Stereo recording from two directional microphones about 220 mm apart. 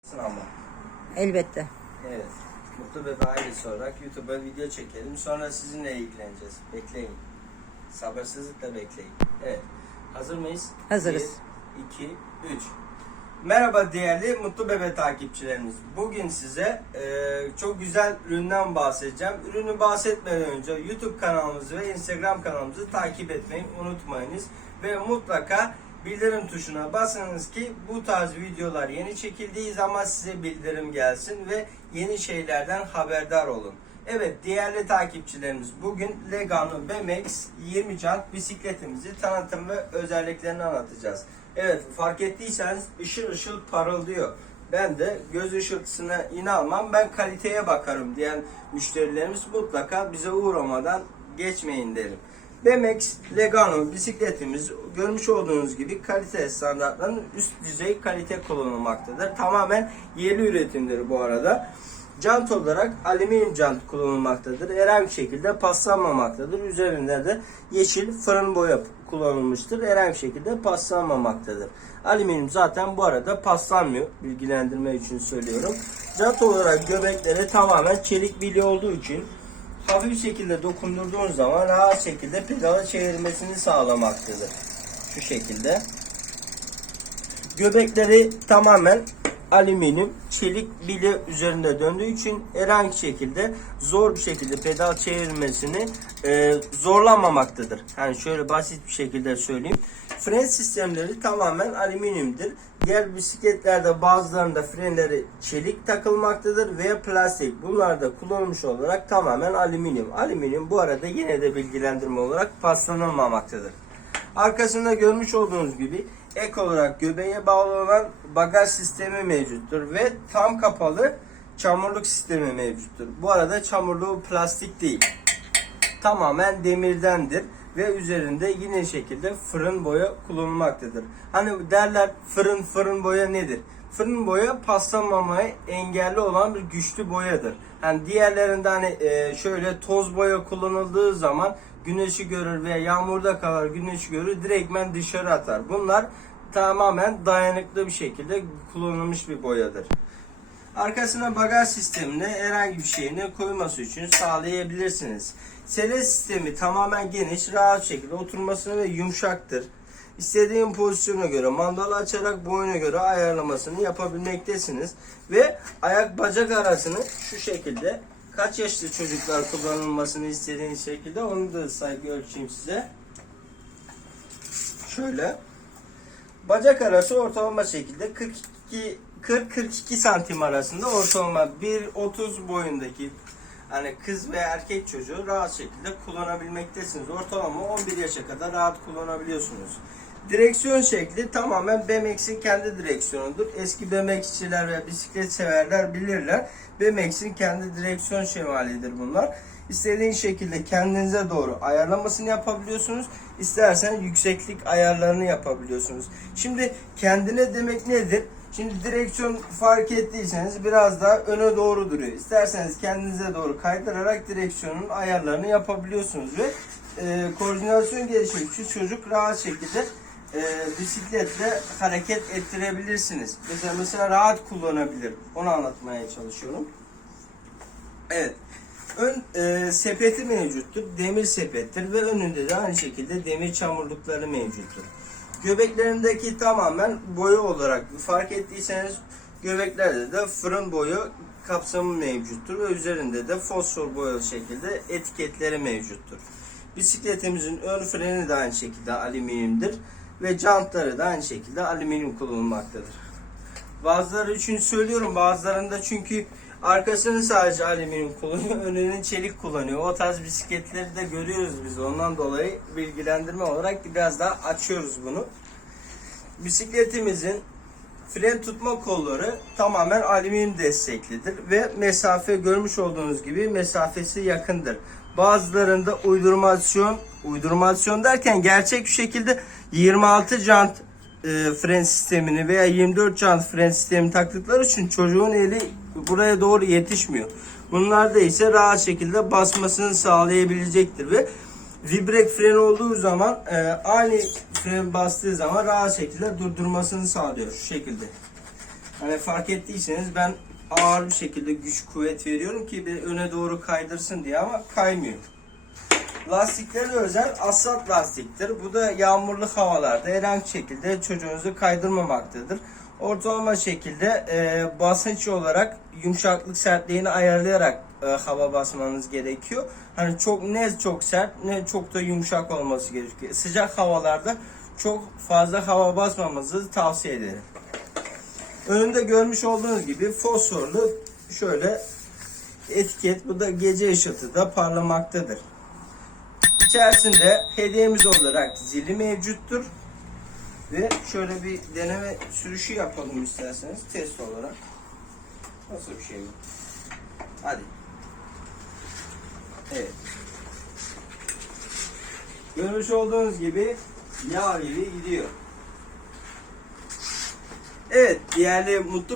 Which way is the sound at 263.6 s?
5° left (ahead or behind).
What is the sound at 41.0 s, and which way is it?
Speech, centre (ahead or behind).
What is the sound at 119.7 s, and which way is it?
A man's voice, 5° right (ahead or behind).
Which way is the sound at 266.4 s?
Centre (ahead or behind).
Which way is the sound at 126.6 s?
15° right (ahead or behind).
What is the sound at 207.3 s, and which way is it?
Speech, 15° right (ahead or behind).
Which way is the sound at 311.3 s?
Centre (ahead or behind).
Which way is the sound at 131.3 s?
10° right (ahead or behind).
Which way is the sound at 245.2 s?
Centre (ahead or behind).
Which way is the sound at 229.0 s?
15° left (ahead or behind).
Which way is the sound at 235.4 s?
15° left (ahead or behind).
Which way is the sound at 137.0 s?
5° right (ahead or behind).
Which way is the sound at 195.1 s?
Centre (ahead or behind).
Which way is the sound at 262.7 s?
Centre (ahead or behind).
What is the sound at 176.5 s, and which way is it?
Speech, 5° left (ahead or behind).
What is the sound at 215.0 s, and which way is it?
Speech, 5° right (ahead or behind).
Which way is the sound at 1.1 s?
Centre (ahead or behind).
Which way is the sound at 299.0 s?
10° left (ahead or behind).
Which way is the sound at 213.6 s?
10° right (ahead or behind).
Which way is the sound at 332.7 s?
15° left (ahead or behind).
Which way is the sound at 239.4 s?
Centre (ahead or behind).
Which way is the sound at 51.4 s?
Centre (ahead or behind).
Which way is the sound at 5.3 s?
Centre (ahead or behind).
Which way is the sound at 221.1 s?
Centre (ahead or behind).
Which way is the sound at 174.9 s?
Centre (ahead or behind).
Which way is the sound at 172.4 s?
30° left (ahead or behind).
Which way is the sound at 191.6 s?
5° right (ahead or behind).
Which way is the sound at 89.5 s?
25° left (ahead or behind).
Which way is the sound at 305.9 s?
5° left (ahead or behind).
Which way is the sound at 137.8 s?
5° right (ahead or behind).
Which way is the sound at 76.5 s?
15° left (ahead or behind).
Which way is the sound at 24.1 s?
Centre (ahead or behind).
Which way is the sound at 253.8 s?
Centre (ahead or behind).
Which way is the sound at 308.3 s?
Centre (ahead or behind).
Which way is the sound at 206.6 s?
Centre (ahead or behind).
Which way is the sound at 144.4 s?
5° right (ahead or behind).